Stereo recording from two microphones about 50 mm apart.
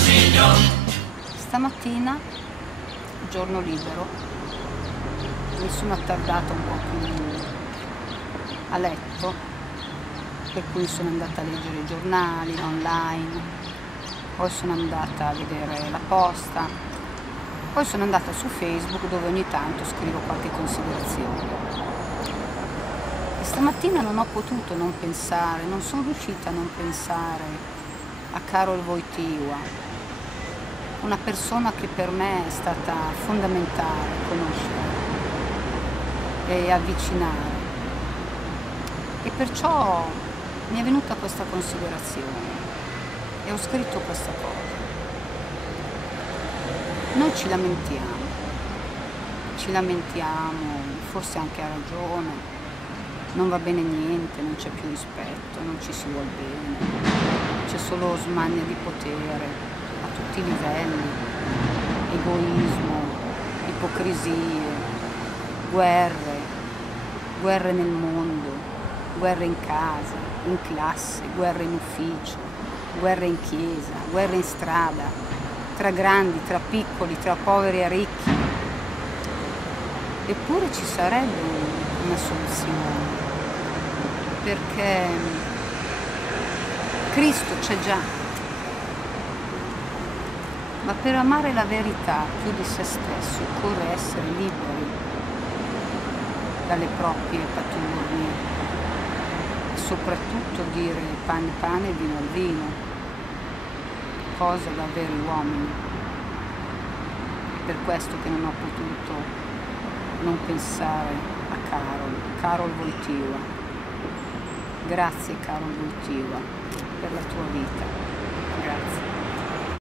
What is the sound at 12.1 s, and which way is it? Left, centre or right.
Speech, centre.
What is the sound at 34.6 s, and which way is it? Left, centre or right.
Vehicle, centre.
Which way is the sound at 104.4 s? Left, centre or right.
Centre.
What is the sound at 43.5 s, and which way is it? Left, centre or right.
Speech, centre.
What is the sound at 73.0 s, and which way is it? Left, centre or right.
Speech, centre.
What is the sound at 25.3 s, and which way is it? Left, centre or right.
Speech, centre.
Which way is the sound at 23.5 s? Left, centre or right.
Centre.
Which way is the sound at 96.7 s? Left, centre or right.
Centre.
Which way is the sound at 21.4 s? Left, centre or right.
Centre.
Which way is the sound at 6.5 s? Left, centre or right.
Centre.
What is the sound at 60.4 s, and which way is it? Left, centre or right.
Speech, centre.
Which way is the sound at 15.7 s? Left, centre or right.
Centre.